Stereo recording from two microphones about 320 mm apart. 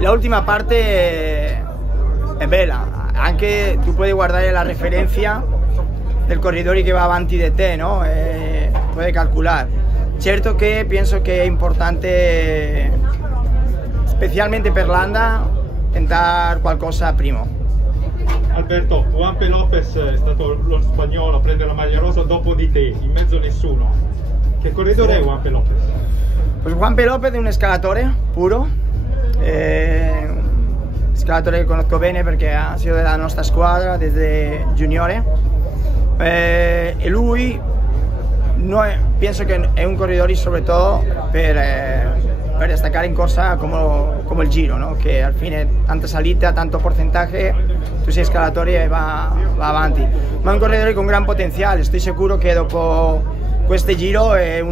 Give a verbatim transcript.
La última parte es bella, anche tu puoi guardare la referencia del corridore che va avanti di te, no? E puoi calcolare. Certo che penso che è importante, specialmente per Landa, tentare qualcosa primo. Alberto, Juanpe Lopez è stato lo spagnolo a prendere la maglia rosa dopo di te, in mezzo a nessuno. Che corridore è Juanpe Lopez? Pues Juanpe Lopez è un escalatore puro, eh, un escalatore che conosco bene perché ha sido della nostra squadra desde juniore, eh, e lui no è, penso che è un corridore soprattutto per, eh, per destaccare in corsa come, come il giro, no? Che alla fine tanta salita, tanto porcentaje, tu sei scalatore e va, va avanti, ma è un corridore con gran potenziale. Estoy sicuro che dopo questo giro è un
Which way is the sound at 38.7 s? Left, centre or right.
Centre.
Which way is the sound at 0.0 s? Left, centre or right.
Centre.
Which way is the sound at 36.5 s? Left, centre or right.
Centre.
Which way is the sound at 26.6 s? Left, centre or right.
Centre.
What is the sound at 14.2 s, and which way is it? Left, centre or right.
Speech, centre.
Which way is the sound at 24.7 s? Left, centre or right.
Centre.